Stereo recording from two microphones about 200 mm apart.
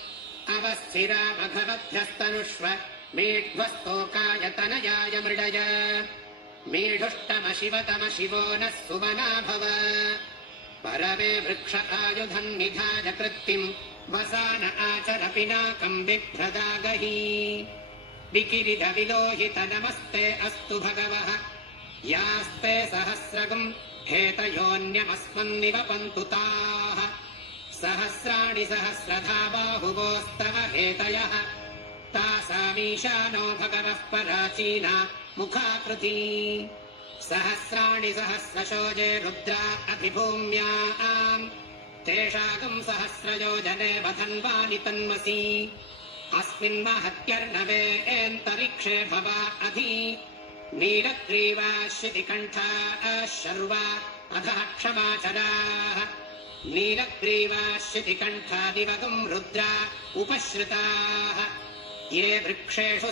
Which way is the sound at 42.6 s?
30° left (ahead or behind).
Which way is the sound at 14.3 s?
40° left (ahead or behind).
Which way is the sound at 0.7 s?
10° right (ahead or behind).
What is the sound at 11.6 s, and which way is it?
Music, 5° right (ahead or behind).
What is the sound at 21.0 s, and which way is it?
Music, 30° left (ahead or behind).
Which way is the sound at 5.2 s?
5° right (ahead or behind).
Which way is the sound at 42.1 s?
30° left (ahead or behind).